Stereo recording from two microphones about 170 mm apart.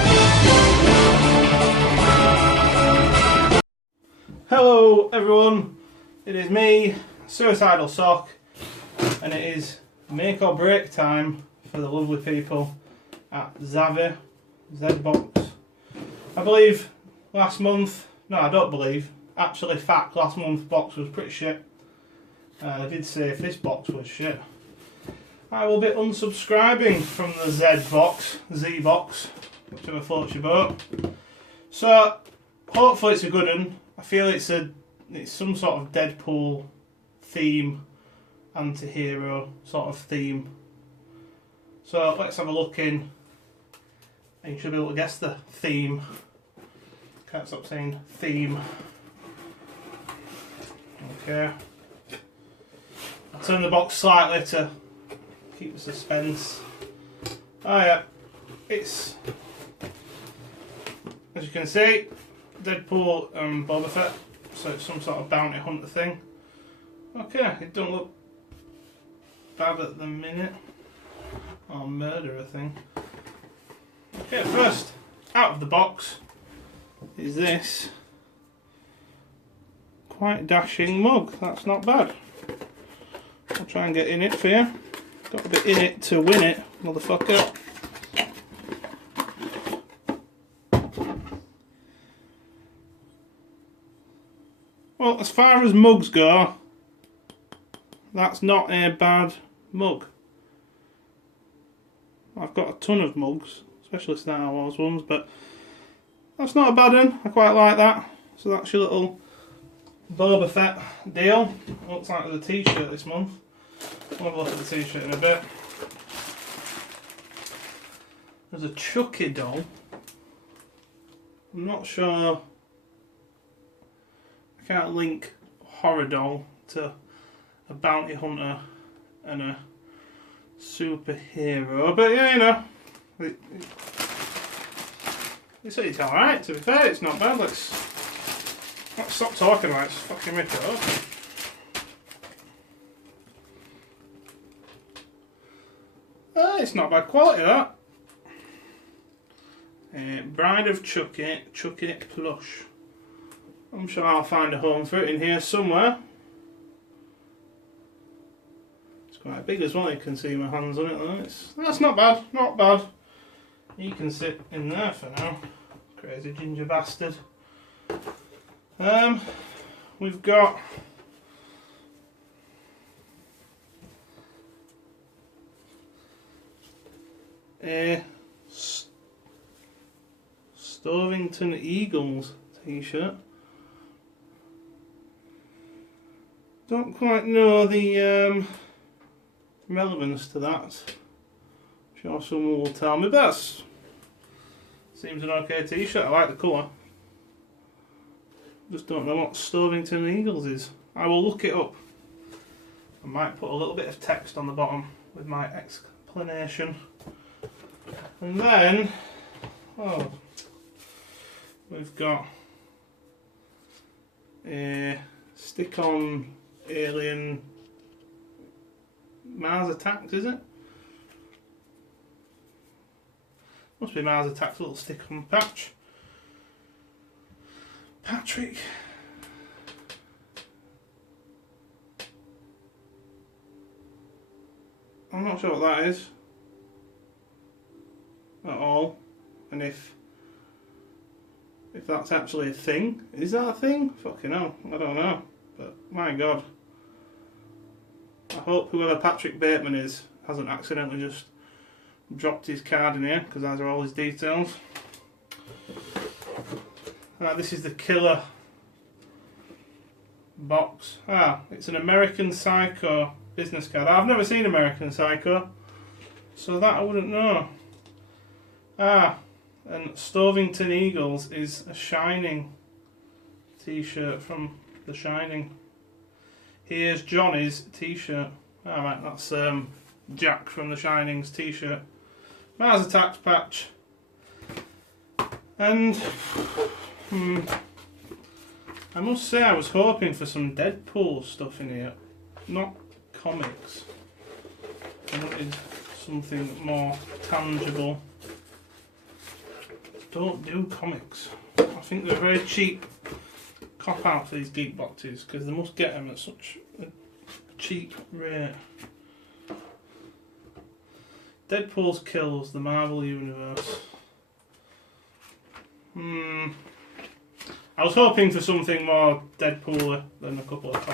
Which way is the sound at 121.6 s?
55° left (ahead or behind).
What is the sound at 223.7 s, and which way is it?
Speech, 55° left (ahead or behind).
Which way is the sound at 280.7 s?
55° left (ahead or behind).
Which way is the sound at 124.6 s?
55° left (ahead or behind).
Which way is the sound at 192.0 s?
45° left (ahead or behind).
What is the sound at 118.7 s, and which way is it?
Speech, 50° left (ahead or behind).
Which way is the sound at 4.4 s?
25° left (ahead or behind).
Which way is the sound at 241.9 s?
50° left (ahead or behind).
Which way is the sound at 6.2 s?
55° left (ahead or behind).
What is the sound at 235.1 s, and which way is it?
Speech, 50° left (ahead or behind).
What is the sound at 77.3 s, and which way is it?
Speech, 45° left (ahead or behind).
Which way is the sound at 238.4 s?
50° left (ahead or behind).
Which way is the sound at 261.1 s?
50° left (ahead or behind).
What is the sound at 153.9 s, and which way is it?
Speech, 50° left (ahead or behind).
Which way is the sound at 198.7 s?
50° left (ahead or behind).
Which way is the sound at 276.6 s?
50° left (ahead or behind).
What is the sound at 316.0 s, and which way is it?
Speech, 50° left (ahead or behind).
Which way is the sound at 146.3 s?
55° left (ahead or behind).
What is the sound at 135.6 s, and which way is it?
Speech, 55° left (ahead or behind).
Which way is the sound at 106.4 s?
45° left (ahead or behind).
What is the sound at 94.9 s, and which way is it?
Speech, 40° left (ahead or behind).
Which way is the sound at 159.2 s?
50° left (ahead or behind).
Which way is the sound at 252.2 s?
50° left (ahead or behind).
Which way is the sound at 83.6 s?
45° left (ahead or behind).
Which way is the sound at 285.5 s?
45° left (ahead or behind).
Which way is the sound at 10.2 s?
40° left (ahead or behind).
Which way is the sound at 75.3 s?
55° left (ahead or behind).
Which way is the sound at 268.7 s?
50° left (ahead or behind).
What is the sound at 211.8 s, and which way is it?
Speech, 50° left (ahead or behind).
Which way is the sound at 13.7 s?
40° left (ahead or behind).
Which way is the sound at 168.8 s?
40° left (ahead or behind).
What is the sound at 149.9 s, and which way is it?
Speech, 55° left (ahead or behind).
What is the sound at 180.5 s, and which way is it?
Speech, 45° left (ahead or behind).